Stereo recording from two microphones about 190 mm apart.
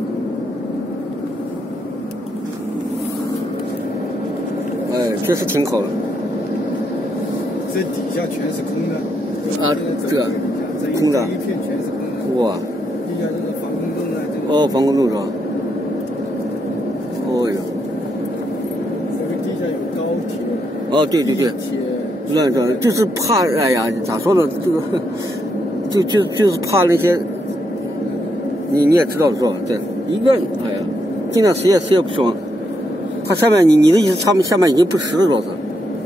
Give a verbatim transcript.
哎，这是挺好的。这底下全是空的。啊，这个空的。这一片全是空的。哇。底下这是防空洞啊。哦，防空洞是吧？哦哟。这个地下有高铁。哦，对对对。乱转，就是怕，哎呀，咋说呢？这个，就就就是怕那些，你你也知道是吧？这一个，哎呀，尽量谁也谁也不爽。它下面你你的意思，他们下面已经不实了，老师。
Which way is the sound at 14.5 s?
20° right (ahead or behind).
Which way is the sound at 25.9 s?
20° right (ahead or behind).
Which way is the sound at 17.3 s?
20° right (ahead or behind).